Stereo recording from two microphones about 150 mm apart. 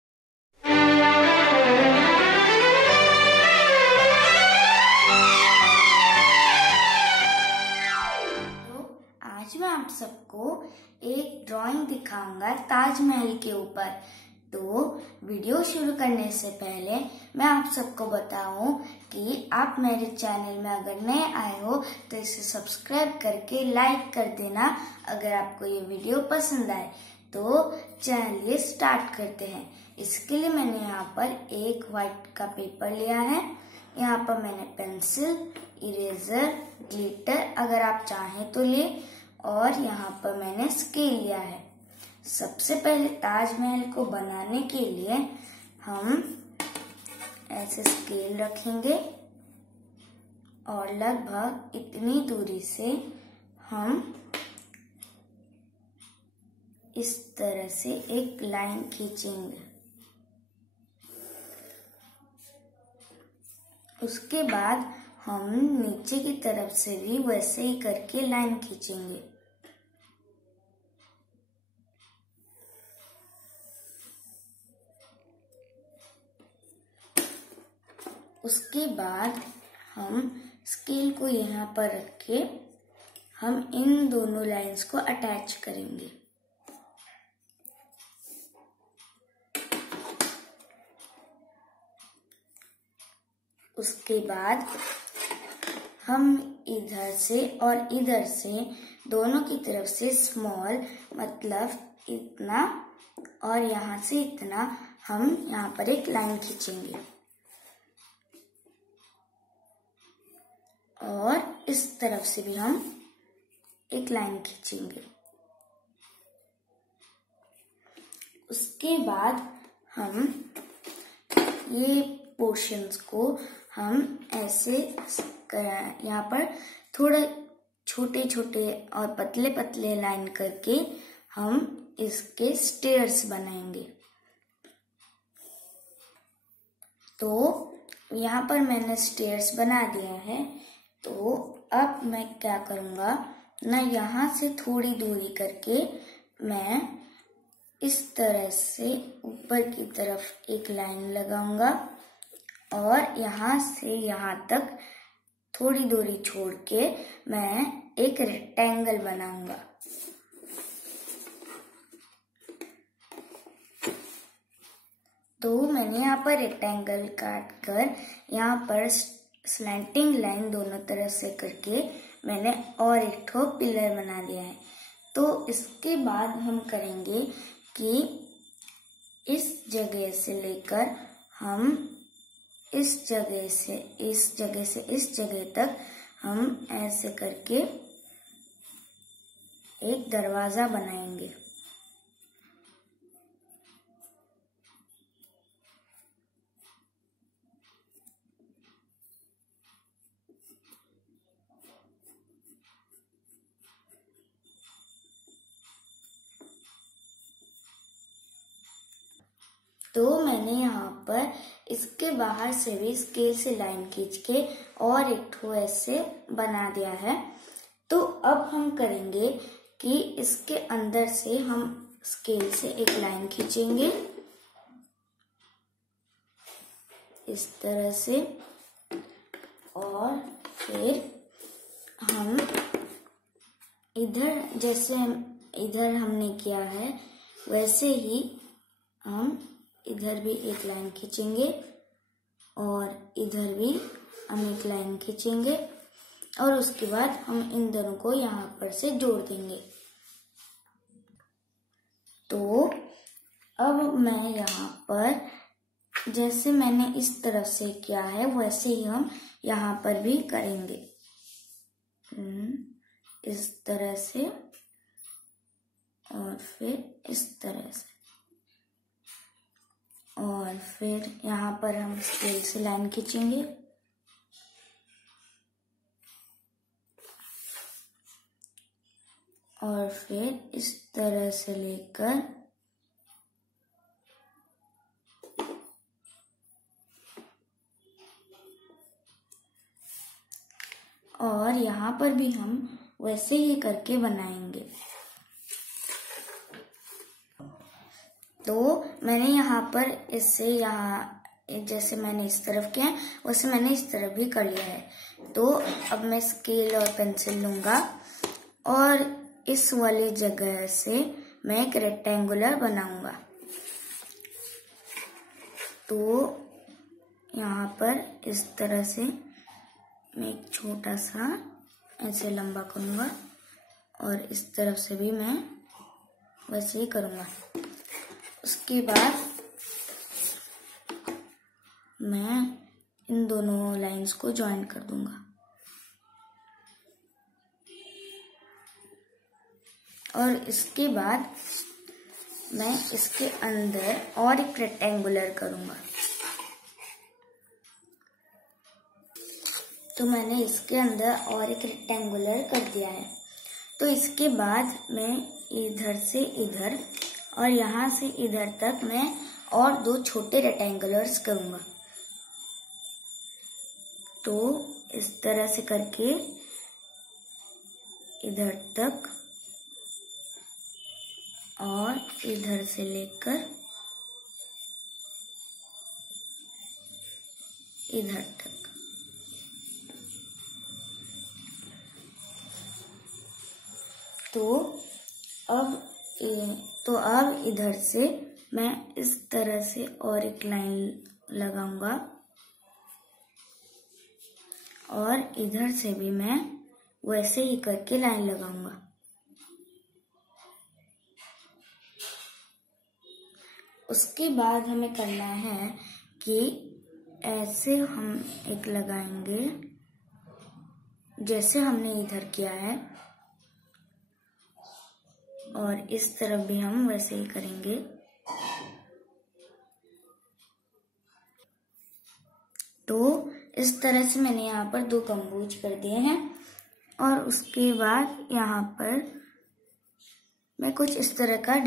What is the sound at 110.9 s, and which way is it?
A woman's voice, 25° left (ahead or behind).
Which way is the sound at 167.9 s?
20° left (ahead or behind).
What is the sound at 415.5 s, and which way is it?
A woman's voice, 15° left (ahead or behind).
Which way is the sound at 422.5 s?
15° left (ahead or behind).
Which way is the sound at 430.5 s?
15° left (ahead or behind).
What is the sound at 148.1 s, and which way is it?
A woman's voice, 30° left (ahead or behind).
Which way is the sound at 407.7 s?
15° left (ahead or behind).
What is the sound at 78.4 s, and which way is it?
A woman's voice, 30° left (ahead or behind).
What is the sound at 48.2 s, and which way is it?
A woman's voice, 20° left (ahead or behind).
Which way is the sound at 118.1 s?
30° left (ahead or behind).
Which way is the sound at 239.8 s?
30° left (ahead or behind).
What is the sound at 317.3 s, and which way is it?
A woman's voice, 20° left (ahead or behind).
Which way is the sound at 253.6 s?
30° left (ahead or behind).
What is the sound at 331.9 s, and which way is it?
Speech, 30° left (ahead or behind).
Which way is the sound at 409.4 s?
15° left (ahead or behind).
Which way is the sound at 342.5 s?
25° left (ahead or behind).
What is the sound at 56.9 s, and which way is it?
A woman's voice, 15° left (ahead or behind).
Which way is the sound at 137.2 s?
25° left (ahead or behind).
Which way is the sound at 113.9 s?
15° left (ahead or behind).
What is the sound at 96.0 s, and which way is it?
A woman's voice, 25° left (ahead or behind).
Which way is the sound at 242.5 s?
30° left (ahead or behind).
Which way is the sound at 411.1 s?
15° left (ahead or behind).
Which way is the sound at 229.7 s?
45° left (ahead or behind).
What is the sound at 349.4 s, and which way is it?
A woman's voice, 25° left (ahead or behind).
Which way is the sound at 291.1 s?
25° left (ahead or behind).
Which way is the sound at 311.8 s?
20° left (ahead or behind).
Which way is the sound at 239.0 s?
30° left (ahead or behind).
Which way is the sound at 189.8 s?
15° left (ahead or behind).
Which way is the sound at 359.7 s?
25° left (ahead or behind).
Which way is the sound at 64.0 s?
20° left (ahead or behind).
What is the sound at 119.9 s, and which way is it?
A woman's voice, 20° left (ahead or behind).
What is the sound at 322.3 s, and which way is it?
A woman's voice, 30° left (ahead or behind).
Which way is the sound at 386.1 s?
30° left (ahead or behind).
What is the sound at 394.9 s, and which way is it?
Speech, 15° left (ahead or behind).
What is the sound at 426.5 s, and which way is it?
Speech, 20° left (ahead or behind).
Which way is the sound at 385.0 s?
35° left (ahead or behind).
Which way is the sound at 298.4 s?
25° left (ahead or behind).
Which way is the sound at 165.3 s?
25° left (ahead or behind).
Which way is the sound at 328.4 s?
20° left (ahead or behind).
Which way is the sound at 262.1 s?
20° left (ahead or behind).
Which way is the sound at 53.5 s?
25° left (ahead or behind).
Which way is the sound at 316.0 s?
20° left (ahead or behind).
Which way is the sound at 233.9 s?
35° left (ahead or behind).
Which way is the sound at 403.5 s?
20° left (ahead or behind).